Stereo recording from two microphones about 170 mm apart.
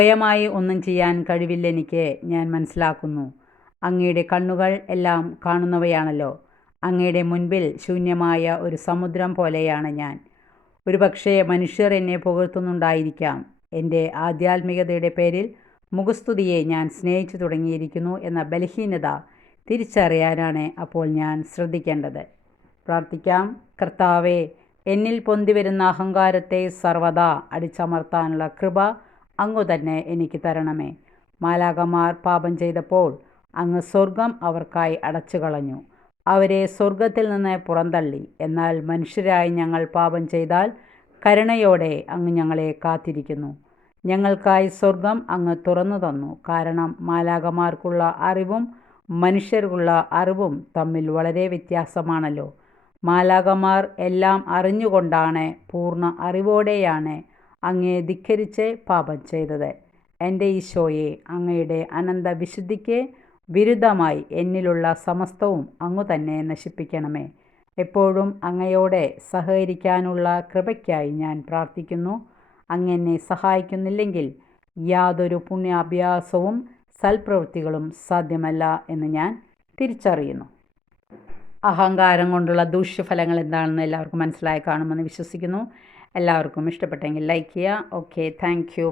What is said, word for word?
സ്വയമായി ഒന്നും ചെയ്യാൻ കഴിവില്ലെനിക്ക്, ഞാൻ മനസ്സിലാക്കുന്നു. അങ്ങയുടെ കണ്ണുകൾ എല്ലാം കാണുന്നവയാണല്ലോ. അങ്ങയുടെ മുൻപിൽ ശൂന്യമായ ഒരു സമുദ്രം പോലെയാണ് ഞാൻ. ഒരുപക്ഷെ മനുഷ്യർ എന്നെ പുകഴ്ത്തുന്നുണ്ടായിരിക്കാം. എൻ്റെ ആധ്യാത്മികതയുടെ പേരിൽ മുഖസ്തുതിയെ ഞാൻ സ്നേഹിച്ചു തുടങ്ങിയിരിക്കുന്നു എന്ന ബലഹീനത തിരിച്ചറിയാനാണ് അപ്പോൾ ഞാൻ ശ്രദ്ധിക്കേണ്ടത്. പ്രാർത്ഥിക്കാം. കർത്താവേ, എന്നിൽ പൊന്തിവരുന്ന അഹങ്കാരത്തെ സർവദാ അടിച്ചമർത്താനുള്ള കൃപ അങ്ങു തന്നെ എനിക്ക് തരണമേ. മാലാഖമാർ പാപം ചെയ്തപ്പോൾ അങ്ങ് സ്വർഗം അവർക്കായി അടച്ചു കളഞ്ഞു, അവരെ സ്വർഗത്തിൽ നിന്ന് പുറന്തള്ളി. എന്നാൽ മനുഷ്യരായി ഞങ്ങൾ പാപം ചെയ്താൽ കരുണയോടെ അങ്ങ് ഞങ്ങളെ കാത്തിരിക്കുന്നു. ഞങ്ങൾക്കായി സ്വർഗം അങ്ങ് തുറന്നു തന്നു. കാരണം മാലാഖമാർക്കുള്ള അറിവും മനുഷ്യർക്കുള്ള അറിവും തമ്മിൽ വളരെ വ്യത്യാസമാണല്ലോ. മാലാഖമാർ എല്ലാം അറിഞ്ഞുകൊണ്ടാണ്, പൂർണ്ണ അറിവോടെയാണ് അങ്ങയെ ധിക്കരിച്ച് പാപം ചെയ്തത്. എൻ്റെ ഈശോയെ, അങ്ങയുടെ അനന്ത വിശുദ്ധിക്ക് വിരുദ്ധമായി എന്നിലുള്ള സമസ്തവും അങ്ങു തന്നെ നശിപ്പിക്കണമേ. എപ്പോഴും അങ്ങയോടെ സഹകരിക്കാനുള്ള കൃപയ്ക്കായി ഞാൻ പ്രാർത്ഥിക്കുന്നു. അങ്ങെന്നെ സഹായിക്കുന്നില്ലെങ്കിൽ യാതൊരു പുണ്യാഭ്യാസവും സൽപ്രവൃത്തികളും സാധ്യമല്ല എന്ന് ഞാൻ തിരിച്ചറിയുന്നു. അഹങ്കാരം കൊണ്ടുള്ള ദൂഷ്യഫലങ്ങൾ എന്താണെന്ന് എല്ലാവർക്കും മനസ്സിലായി കാണുമെന്ന് വിശ്വസിക്കുന്നു. എല്ലാവർക്കും ഇഷ്ടപ്പെട്ടെങ്കിൽ ലൈക്ക് ചെയ്യുക. Okay, thank you.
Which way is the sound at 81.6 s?
5° left (ahead or behind).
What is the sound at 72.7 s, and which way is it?
A woman's voice, 10° left (ahead or behind).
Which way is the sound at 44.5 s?
10° left (ahead or behind).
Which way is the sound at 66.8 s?
5° left (ahead or behind).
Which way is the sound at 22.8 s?
20° left (ahead or behind).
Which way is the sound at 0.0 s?
10° left (ahead or behind).